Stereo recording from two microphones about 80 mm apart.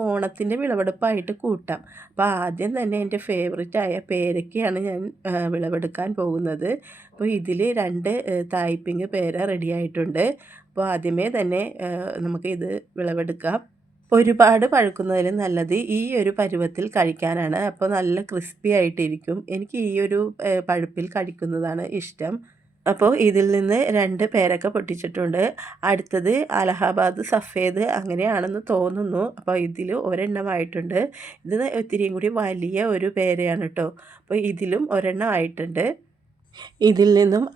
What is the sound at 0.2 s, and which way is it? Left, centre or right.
Speech, right.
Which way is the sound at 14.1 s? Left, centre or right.
Right.